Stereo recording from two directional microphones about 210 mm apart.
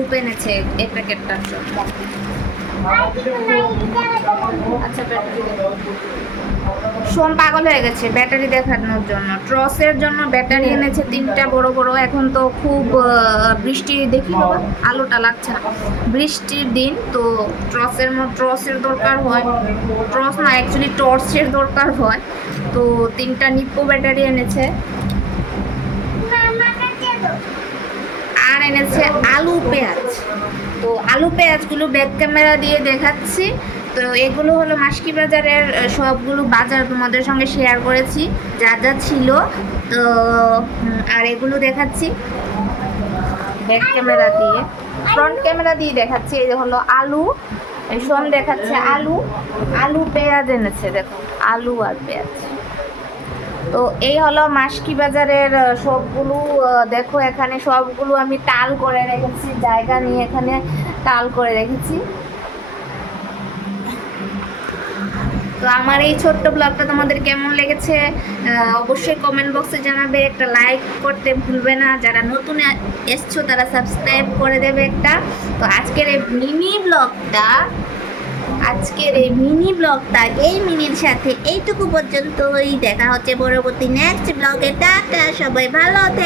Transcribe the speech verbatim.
Soup এনেছে এই প্যাকেটটার জন্য। আচ্ছা সোম পাগল হয়ে গেছে ব্যাটারি দেখানোর জন্য। ট্রসের জন্য ব্যাটারি এনেছে তিনটা বড় বড়। এখন তো খুব বৃষ্টি, দেখি বাবা আলোটা লাগছে না, বৃষ্টির দিন তো ট্রসের ট্রসের দরকার হয়, ট্রস না অ্যাকচুয়ালি টর্চের দরকার হয়। তো তিনটা নিপ্পো ব্যাটারি এনেছে, আর এনেছে আলু পেঁয়াজ। তো আলু পেঁয়াজগুলো ব্যাক ক্যামেরা দিয়ে দেখাচ্ছি। তো এগুলো হলো মাসকি বাজারের সবগুলো বাজার তোমাদের সঙ্গে শেয়ার করেছি যা যা ছিল। তো আর এগুলো দেখাচ্ছি ব্যাক ক্যামেরা দিয়ে, ফ্রন্ট ক্যামেরা দিয়ে দেখাচ্ছি। এই হলো আলু, সোম দেখাচ্ছে আলু, আলু পেঁয়াজ এনেছে, দেখো আলু আর পেঁয়াজ। তো এই হলো মাসকি বাজারের সবগুলো, দেখো এখানে সবগুলো আমি টাল করে রেখেছি, জায়গা নিয়ে এখানে টাল করে রেখেছি। তো আমার এই ছোট্ট ব্লগটা তোমাদের কেমন লেগেছে অবশ্যই কমেন্ট বক্সে জানাবে। একটা লাইক করতে ভুলবে না, যারা নতুন এসছো তারা সাবস্ক্রাইব করে দেবে একটা। তো আজকের এই মিনি ব্লগটা আজকের এই মিনি ব্লগটা এই মিনির সাথে এইটুকু পর্যন্তই। দেখা হচ্ছে পরবর্তী নেক্সট ব্লগে। টাটা, সবাই ভালো থাকে।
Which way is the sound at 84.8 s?
15° left (ahead or behind).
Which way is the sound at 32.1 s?
15° left (ahead or behind).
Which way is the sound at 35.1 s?
40° right (ahead or behind).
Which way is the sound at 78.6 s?
20° left (ahead or behind).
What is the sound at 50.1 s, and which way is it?
A woman's voice, 10° left (ahead or behind).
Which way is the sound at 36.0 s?
15° left (ahead or behind).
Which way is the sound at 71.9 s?
10° left (ahead or behind).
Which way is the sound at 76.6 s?
20° left (ahead or behind).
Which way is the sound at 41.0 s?
35° right (ahead or behind).